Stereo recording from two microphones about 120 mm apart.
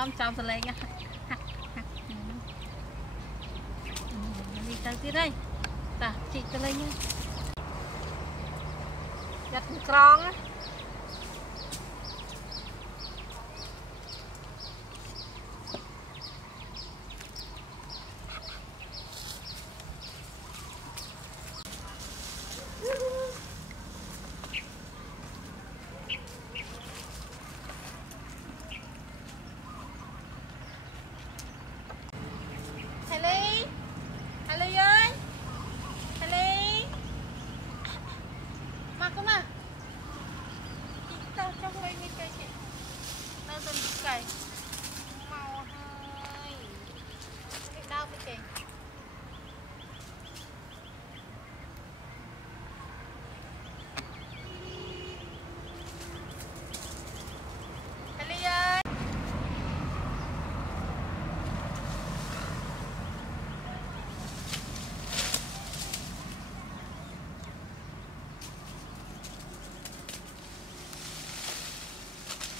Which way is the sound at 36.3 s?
20° right (ahead or behind).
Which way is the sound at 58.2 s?
Centre (ahead or behind).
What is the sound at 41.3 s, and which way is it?
Vehicle, 15° right (ahead or behind).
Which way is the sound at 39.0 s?
20° right (ahead or behind).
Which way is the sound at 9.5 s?
20° right (ahead or behind).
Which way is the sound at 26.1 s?
10° left (ahead or behind).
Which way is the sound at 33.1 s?
25° right (ahead or behind).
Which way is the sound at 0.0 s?
5° left (ahead or behind).